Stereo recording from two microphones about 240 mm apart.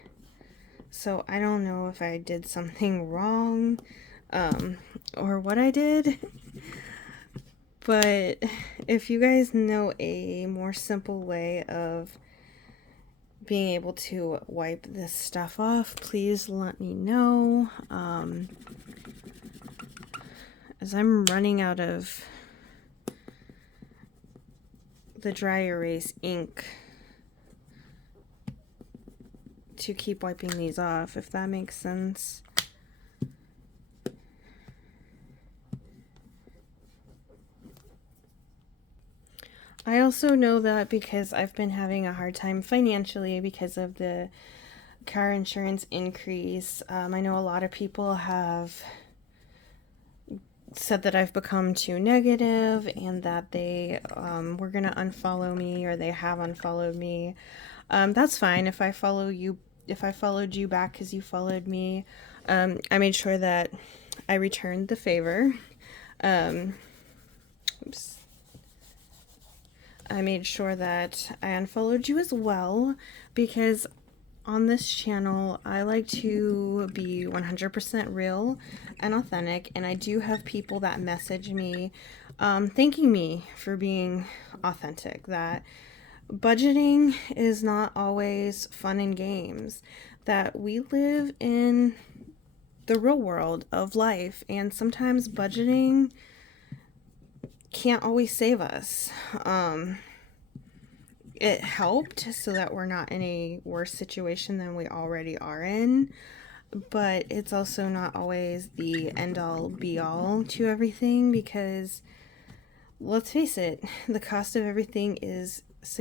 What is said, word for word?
So I don't know if I did something wrong um, or what I did. But if you guys know a more simple way of being able to wipe this stuff off, please let me know. Um, as I'm running out of the dry erase ink to keep wiping these off, if that makes sense. I also know that because I've been having a hard time financially because of the car insurance increase. Um, I know a lot of people have said that I've become too negative and that they um, were going to unfollow me, or they have unfollowed me. Um, that's fine. If I follow you, if I followed you back because you followed me, um, I made sure that I returned the favor. Um, oops. I made sure that I unfollowed you as well, because on this channel, I like to be one hundred percent real and authentic, and I do have people that message me um, thanking me for being authentic, that budgeting is not always fun and games, that we live in the real world of life, and sometimes budgeting can't always save us. Um, it helped so that we're not in a worse situation than we already are in, but it's also not always the end all be all to everything, because let's face it, the cost of everything is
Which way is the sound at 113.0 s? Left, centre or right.
Left.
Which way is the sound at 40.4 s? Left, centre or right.
Left.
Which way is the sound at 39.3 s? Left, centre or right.
Left.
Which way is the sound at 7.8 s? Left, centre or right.
Left.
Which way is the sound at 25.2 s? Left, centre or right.
Left.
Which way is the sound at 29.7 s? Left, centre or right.
Left.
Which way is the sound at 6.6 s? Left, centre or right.
Left.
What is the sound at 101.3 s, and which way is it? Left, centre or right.
Speech, left.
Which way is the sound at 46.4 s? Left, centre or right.
Left.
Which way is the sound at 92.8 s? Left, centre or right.
Left.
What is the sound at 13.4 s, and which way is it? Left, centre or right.
Speech, left.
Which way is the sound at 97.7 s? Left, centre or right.
Left.